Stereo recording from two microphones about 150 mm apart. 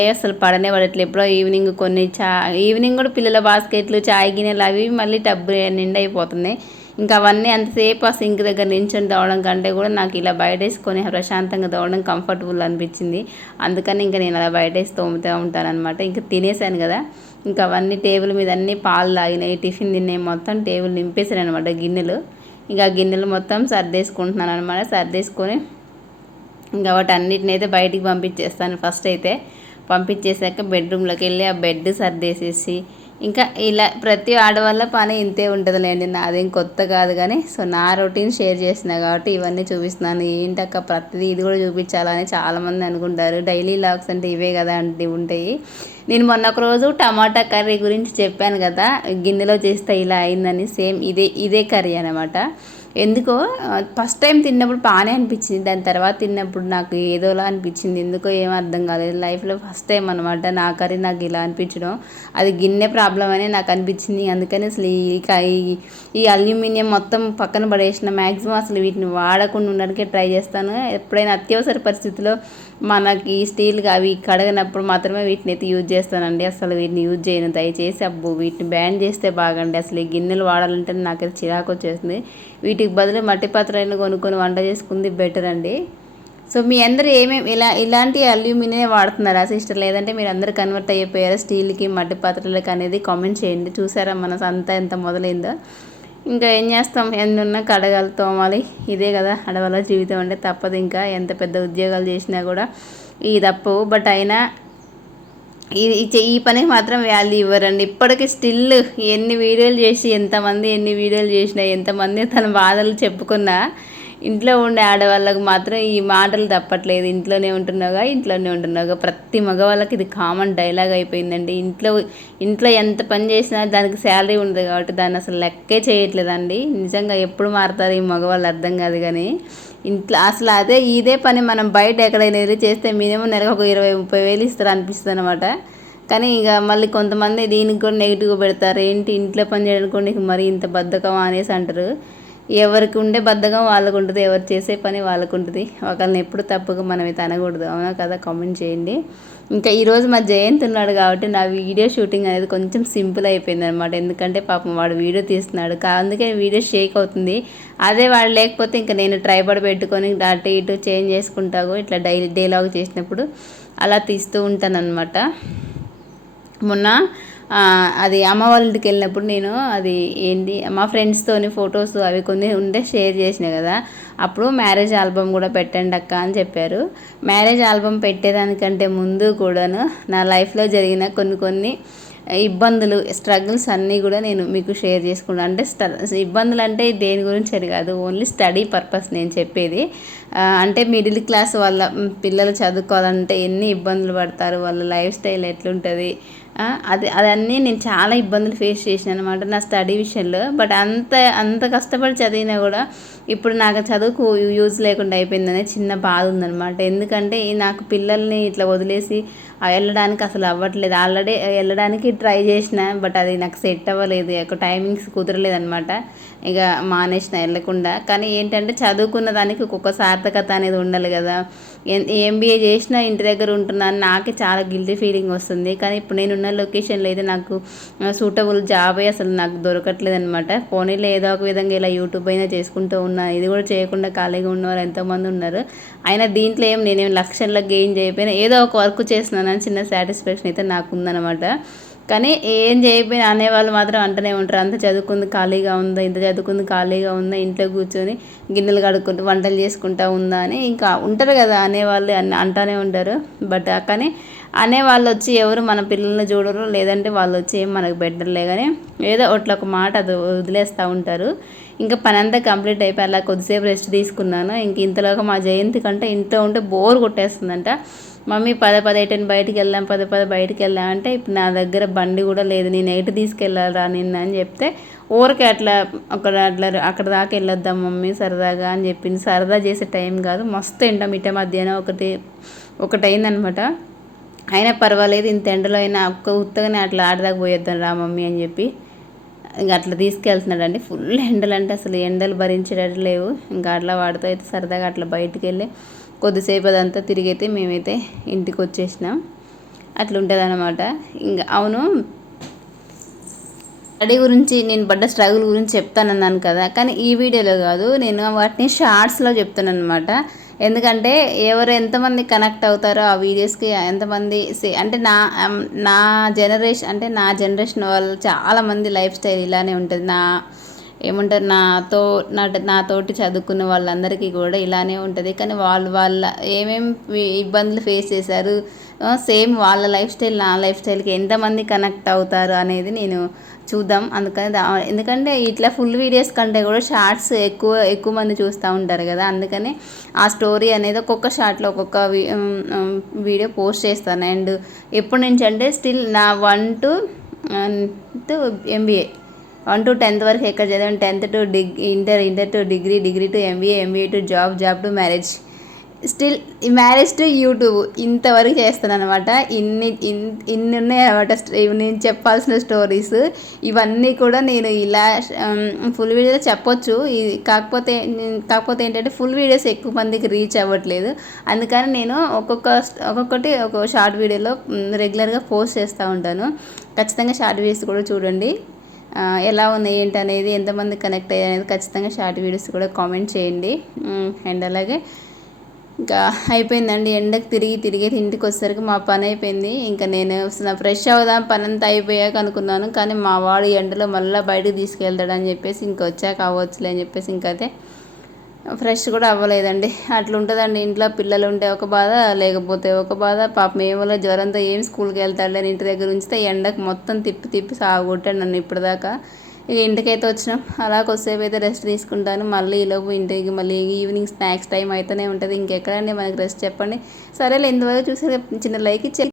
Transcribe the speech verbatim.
అసలు పడనే పడట్లేదు. ఎప్పుడో ఈవినింగ్ కొన్ని చా ఈవినింగ్ కూడా పిల్లల బాస్కెట్లు చాయ్ గిన్నెలు అవి మళ్ళీ టబ్బు నిండా అయిపోతున్నాయి. ఇంకా అవన్నీ అంతసేపు ఆ సింక్ దగ్గర నించొని దోవడం కంటే కూడా నాకు ఇలా బయట వేసుకొని ప్రశాంతంగా దోవడం కంఫర్టబుల్ అనిపించింది. అందుకని ఇంకా నేను అలా బయట వేసి తోముతూ ఉంటాను అనమాట. ఇంకా తినేసాను కదా, ఇంకా అవన్నీ టేబుల్ మీద అన్నీ పాలు తాగినాయి, టిఫిన్ తిన్నాయి, మొత్తం టేబుల్ నింపేసాను అనమాట గిన్నెలు. ఇంకా గిన్నెలు మొత్తం సర్దేసుకుంటున్నాను అనమాట. సర్దేసుకొని ఇంకా వాటి అన్నిటిని అయితే బయటికి పంపించేస్తాను. ఫస్ట్ అయితే పంపించేసాక బెడ్రూమ్లోకి వెళ్ళి ఆ బెడ్ సర్దేసేసి ఇంకా ఇలా ప్రతి ఆడవాళ్ళ పని ఇంతే ఉంటుందిలేండి, నాదేం కొత్త కాదు. కానీ సో నా రొటీన్ షేర్ చేసిన కాబట్టి ఇవన్నీ చూపిస్తున్నాను. ఏంటక్క ప్రతిదీ ఇది కూడా చూపించాలని చాలామంది అనుకుంటారు. డైలీ లాగ్స్ అంటే ఇవే కదా అంటే ఉంటాయి. నేను మొన్న ఒక రోజు టమాటా కర్రీ గురించి చెప్పాను కదా, గిన్నెలో చేస్తే ఇలా అయిందని. సేమ్ ఇదే ఇదే కర్రీ అనమాట. ఎందుకో ఫస్ట్ టైం తిన్నప్పుడు బాగానే అనిపించింది, దాని తర్వాత తిన్నప్పుడు నాకు ఏదోలా అనిపించింది. ఎందుకో ఏం అర్థం కాలేదు. లైఫ్లో ఫస్ట్ టైం అనమాట నా కర్రీ నాకు ఇలా అనిపించడం. అది గిన్నె ప్రాబ్లం అనే నాకు అనిపించింది. అందుకని అసలు ఈ ఈ అల్యూమినియం మొత్తం పక్కన పడేసిన మ్యాక్సిమం అసలు వీటిని వాడకుండా ఉండడానికే ట్రై చేస్తాను. ఎప్పుడైనా అత్యవసర పరిస్థితిలో మనకి స్టీల్గా అవి కడగనప్పుడు మాత్రమే వీటిని అయితే యూజ్ చేస్తానండి. అసలు వీటిని యూజ్ చేయను దయచేసి. అబ్బో వీటిని బ్యాన్ చేస్తే బాగండి. అసలు ఈ గిన్నెలు వాడాలంటే నాకైతే చిరాకు వచ్చేస్తుంది. వీటికి బదులు మట్టి పాత్రలను కొనుక్కొని వంట చేసుకుంది బెటర్ అండి. సో మీ అందరూ ఏమేమి ఇలా ఇలాంటి అల్యూమినియం వాడుతున్నారా సిస్టర్, లేదంటే మీరు అందరూ కన్వర్ట్ అయిపోయారా స్టీల్కి మట్టి పాత్రలకి అనేది కామెంట్ చేయండి. చూసారా మన అంతా ఎంత మొదలైందో. ఇంకా ఏం చేస్తాం, ఎన్నున్నా కడగాలి, తోమాలి, ఇదే కదా ఆడవాళ్ళ జీవితం అంటే తప్పదు. ఇంకా ఎంత పెద్ద ఉద్యోగాలు చేసినా కూడా ఈ తప్పు. బట్ అయినా ఈ ఈ పనికి మాత్రం వాల్యూ ఇవ్వరండి. ఇప్పటికీ స్టిల్ ఎన్ని వీడియోలు చేసి ఎంతమంది ఎన్ని వీడియోలు చేసినా ఎంతమంది తన బాధలు చెప్పుకున్నా ఇంట్లో ఉండే ఆడవాళ్ళకు మాత్రం ఈ మాటలు తప్పట్లేదు. ఇంట్లోనే ఉంటున్నాగా ఇంట్లోనే ఉంటున్నాగా ప్రతి మగవాళ్ళకి ఇది కామన్ డైలాగ్ అయిపోయిందండి. ఇంట్లో ఇంట్లో ఎంత పని చేసినా దానికి శాలరీ ఉండదు కాబట్టి దాన్ని అసలు లెక్కే చేయట్లేదండి. నిజంగా ఎప్పుడు మారుతారు ఈ మగవాళ్ళు అర్థం కాదు. కానీ ఇంట్లో అసలు అదే ఇదే పని మనం బయట ఎక్కడైనా వెళ్ళి చేస్తే మినిమం నెలకు ఒక ఇరవై ముప్పై వేలు ఇస్తారు అనిపిస్తుంది అనమాట. కానీ ఇక మళ్ళీ కొంతమంది దీనికి కూడా నెగిటివ్గా పెడతారు. ఏంటి ఇంట్లో పని చేయడానికి నీకు మరి ఇంత బద్ధకమా అనేసి అంటారు. ఎవరికి ఉండే బద్ధకం వాళ్ళకు ఉంటుంది, ఎవరు చేసే పని వాళ్ళకు ఉంటుంది. ఒకళ్ళని ఎప్పుడు తప్పుగా మనం అయితే అనకూడదు, అవునా కదా? కామెంట్ చేయండి. ఇంకా ఈరోజు మా జయంత్ ఉన్నాడు కాబట్టి నా వీడియో షూటింగ్ అనేది కొంచెం సింపుల్ అయిపోయింది అనమాట. ఎందుకంటే పాపం వాడు వీడియో తీస్తున్నాడు, అందుకే వీడియో షేక్ అవుతుంది. అదే వాడు లేకపోతే ఇంకా నేను ట్రైపాడ్ పెట్టుకొని అటు ఇటు చేంజ్ చేసుకుంటాను. ఇట్లా డైలీ డైలాగ్ చేసినప్పుడు అలా తీస్తూ ఉంటాను అనమాట. మొన్న అది అమ్మ వాళ్ళ ఇంటికి వెళ్ళినప్పుడు నేను అది ఏంటి మా ఫ్రెండ్స్తోని ఫొటోస్ అవి కొన్ని ఉంటే షేర్ చేసిన కదా, అప్పుడు మ్యారేజ్ ఆల్బమ్ కూడా పెట్టండి అక్క అని చెప్పారు. మ్యారేజ్ ఆల్బమ్ పెట్టేదానికంటే ముందు కూడాను నా లైఫ్లో జరిగిన కొన్ని కొన్ని ఇబ్బందులు స్ట్రగుల్స్ అన్నీ కూడా నేను మీకు షేర్ చేసుకుంటాను. అంటే స్ట ఇబ్బందులు అంటే దేని గురించి అని కాదు, ఓన్లీ స్టడీ పర్పస్ నేను చెప్పేది. అంటే మిడిల్ క్లాస్ వాళ్ళ పిల్లలు చదువుకోవాలంటే ఎన్ని ఇబ్బందులు పడతారు, వాళ్ళ లైఫ్ స్టైల్ ఎట్లుంటుంది, అది అదన్నీ నేను చాలా ఇబ్బందులు ఫేస్ చేసిన అనమాట నా స్టడీ విషయంలో. బట్ అంత అంత కష్టపడి చదివినా కూడా ఇప్పుడు నాకు చదువుకు యూజ్ లేకుండా అయిపోయిందనే చిన్న బాధ ఉందనమాట. ఎందుకంటే నాకు పిల్లల్ని ఇట్లా వదిలేసి వెళ్ళడానికి అసలు అవ్వట్లేదు. ఆల్రెడీ వెళ్ళడానికి ట్రై చేసిన, బట్ అది నాకు సెట్ అవ్వలేదు, ఒక టైమింగ్స్ కుదరలేదు అనమాట. ఇక మానేసిన వెళ్ళకుండా. కానీ ఏంటంటే చదువుకున్న దానికి ఒక్కొక్క సార్థకత అనేది ఉండాలి కదా. ఎంబీఏ చేసినా ఇంటి దగ్గర ఉంటున్నాను, నాకే చాలా గిల్టీ ఫీలింగ్ వస్తుంది. కానీ ఇప్పుడు నేనున్న లొకేషన్లో అయితే నాకు సూటబుల్ జాబ్ అసలు నాకు దొరకట్లేదు అనమాట. పోనీలో ఏదో ఒక విధంగా ఇలా యూట్యూబ్ అయినా చేసుకుంటూ ఉన్నా, ఇది కూడా చేయకుండా ఖాళీగా ఉన్నవారు ఎంతోమంది ఉన్నారు. అయినా దీంట్లో ఏం నేనేం లక్షల్లో గెయిన్ చేయకపోయినా ఏదో ఒక వర్క్ చేస్తున్నానని చిన్న సాటిస్ఫాక్షన్ అయితే నాకు ఉందన్నమాట. కానీ ఏం చేయకపోయినా అనేవాళ్ళు మాత్రం అంటూనే ఉంటారు, అంత చదువుకుంది ఖాళీగా ఉందా, ఇంత చదువుకుంది ఖాళీగా ఉందా, ఇంట్లో కూర్చొని గిన్నెలు కడుక్కుంటూ వంటలు చేసుకుంటూ ఉందా అని ఇంకా ఉంటారు కదా అనేవాళ్ళు అన్ని అంటూనే ఉంటారు. బట్ కానీ అనేవాళ్ళు వచ్చి ఎవరు మన పిల్లల్ని చూడరు, లేదంటే వాళ్ళు వచ్చి ఏం మనకు బెటర్లే కానీ ఏదో ఒకటి ఒక మాట అది వదిలేస్తూ ఉంటారు. ఇంకా పని అంతా కంప్లీట్ అయిపోయి అలా కొద్దిసేపు రెస్ట్ తీసుకున్నాను. ఇంక ఇంతలోగా మా జయంతి కంటే ఇంట్లో ఉంటే బోర్ కొట్టేస్తుందంట. మమ్మీ పదే పదే ఎటైనా బయటికి వెళ్దాం పదే పదే బయటికి వెళ్దాం అంటే ఇప్పుడు నా దగ్గర బండి కూడా లేదు, నేను ఎటు తీసుకెళ్ళాలరా నిన్న అని చెప్తే ఊరికే అట్లా అక్కడ అట్లా అక్కడ దాకా వెళ్ళొద్దాం మమ్మీ సరదాగా అని చెప్పింది. సరదా చేసే టైం కాదు, మస్తు ఎండ మిట్ట మధ్యాహ్నం ఒకటి ఒకటి అయిందనమాట. అయినా పర్వాలేదు ఇంత ఎండలో అయినా ఒక్క ఉత్తగానే అట్లా ఆడదాకా పోయొద్దాం రా మమ్మీ అని చెప్పి ఇంకా అట్లా తీసుకెళ్తున్నాడు అండి. ఫుల్ ఎండలు అంటే అసలు ఎండలు భరించేటట్టు లేవు. ఇంకా అట్లా వాడితో అయితే సరదాగా అట్లా బయటికి వెళ్ళి కొద్దిసేపు అదంతా తిరిగైతే మేమైతే ఇంటికి వచ్చేసినాం. అట్లా ఉంటుంది అన్నమాట. ఇంకా అవును, స్టడీ గురించి నేను పడ్డ స్ట్రగుల్ గురించి చెప్తానన్నాను కదా, కానీ ఈ వీడియోలో కాదు, నేను వాటిని షార్ట్స్లో చెప్తాను అనమాట. ఎందుకంటే ఎవరు ఎంతమంది కనెక్ట్ అవుతారో ఆ వీడియోస్కి ఎంతమంది అంటే నా నా జనరేషన్ అంటే నా జనరేషన్ వాళ్ళు చాలామంది లైఫ్ స్టైల్ ఇలానే ఉంటుంది. నా ఏమంటారు నాతో నా నాతోటి చదువుకున్న వాళ్ళందరికీ కూడా ఇలానే ఉంటుంది. కానీ వాళ్ళు వాళ్ళ ఏమేమి ఇబ్బందులు ఫేస్ చేశారు, సేమ్ వాళ్ళ లైఫ్ స్టైల్ నా లైఫ్ స్టైల్కి ఎంతమంది కనెక్ట్ అవుతారు అనేది నేను చూద్దాం. అందుకని ఎందుకంటే ఇట్లా ఫుల్ వీడియోస్ కంటే కూడా షార్ట్స్ ఎక్కువ ఎక్కువ మంది చూస్తూ ఉంటారు కదా, అందుకని ఆ స్టోరీ అనేది ఒక్కొక్క షార్ట్లో ఒక్కొక్క వీడియో పోస్ట్ చేస్తాను. అండ్ ఎప్పటి నుంచి అంటే స్టిల్ నా one to MBA one to tenth వరకు ఎక్కడ చదివాను, tenth to dig inter inter to degree degree to MBA MBA to job job to marriage, still marriage to YouTube ఇంతవరకు చేస్తాను అనమాట. ఇన్ని ఇన్ని ఉన్నాయి అనమాట నేను చెప్పాల్సిన స్టోరీస్. ఇవన్నీ కూడా నేను ఇలా ఫుల్ వీడియోలో చెప్పొచ్చు, కాకపోతే కాకపోతే ఏంటంటే ఫుల్ వీడియోస్ ఎక్కువ మందికి రీచ్ అవ్వట్లేదు. అందుకని నేను ఒక్కొక్క ఒక్కొక్కటి ఒక షార్ట్ వీడియోలో రెగ్యులర్గా పోస్ట్ చేస్తూ ఉంటాను. ఖచ్చితంగా షార్ట్ వీడియోస్ కూడా చూడండి, ఎలా ఉన్నాయి ఏంటి అనేది, ఎంతమంది కనెక్ట్ అయ్యారు అనేది ఖచ్చితంగా షార్ట్ వీడియోస్ కూడా కామెంట్ చేయండి. అండ్ అలాగే ఇంకా అయిపోయిందండి, ఎండకు తిరిగి తిరిగి ఇంటికి వచ్చేసరికి మా పని అయిపోయింది. ఇంకా నేను ఫ్రెష్ అవుదాం పని అంతా అయిపోయాక అనుకున్నాను, కానీ మా వాడు ఎండలో మళ్ళీ బయటకు తీసుకెళ్తాడని చెప్పేసి ఇంకా వచ్చాక అవ్వచ్చులే అని చెప్పేసి ఇంకైతే ఫ్రెష్ కూడా అవ్వలేదండి. అట్లా ఉంటుందండి, ఇంట్లో పిల్లలు ఉంటే ఒక బాధ లేకపోతే ఒక బాధ. పాపం ఏమో జ్వరంతో ఏం స్కూల్కి వెళ్తాడు అని ఇంటి దగ్గర ఉంచితే ఎండకు మొత్తం తిప్పి తిప్పి సాగొట్టాడు నన్ను ఇప్పటిదాకా. ఇక ఇంటికైతే వచ్చినాం, అలా కొద్దిసేపు అయితే రెస్ట్ తీసుకుంటాను. మళ్ళీ ఈలోపు ఇంటికి మళ్ళీ ఈవినింగ్ స్నాక్స్ టైం అయితేనే ఉంటుంది, ఇంకెక్కడండి మనకి రెస్ట్ చెప్పండి. సరేలే ఇంతవరకు చూసే చిన్న లైక్ ఇచ్చే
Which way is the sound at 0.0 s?
10° left (ahead or behind).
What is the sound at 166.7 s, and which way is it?
A woman's voice, 10° left (ahead or behind).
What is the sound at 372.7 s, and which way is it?
A woman's voice, 15° left (ahead or behind).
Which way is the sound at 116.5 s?
15° left (ahead or behind).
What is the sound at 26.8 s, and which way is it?
A woman's voice, 10° left (ahead or behind).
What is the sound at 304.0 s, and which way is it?
A woman's voice, 25° left (ahead or behind).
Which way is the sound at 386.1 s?
25° left (ahead or behind).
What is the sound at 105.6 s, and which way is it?
A woman's voice, 15° left (ahead or behind).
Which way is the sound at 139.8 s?
15° left (ahead or behind).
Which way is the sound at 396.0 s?
25° left (ahead or behind).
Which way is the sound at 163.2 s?
15° left (ahead or behind).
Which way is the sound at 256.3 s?
10° left (ahead or behind).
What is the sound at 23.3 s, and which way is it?
A woman's voice, 15° left (ahead or behind).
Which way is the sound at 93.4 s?
15° left (ahead or behind).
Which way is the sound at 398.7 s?
20° left (ahead or behind).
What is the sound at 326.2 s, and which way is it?
A woman's voice, 30° left (ahead or behind).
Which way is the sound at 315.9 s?
25° left (ahead or behind).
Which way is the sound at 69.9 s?
15° left (ahead or behind).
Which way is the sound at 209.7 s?
15° left (ahead or behind).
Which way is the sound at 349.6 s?
15° left (ahead or behind).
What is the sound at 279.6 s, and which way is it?
A woman's voice, 15° left (ahead or behind).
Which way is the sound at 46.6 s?
10° left (ahead or behind).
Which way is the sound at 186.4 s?
10° left (ahead or behind).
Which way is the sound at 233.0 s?
15° left (ahead or behind).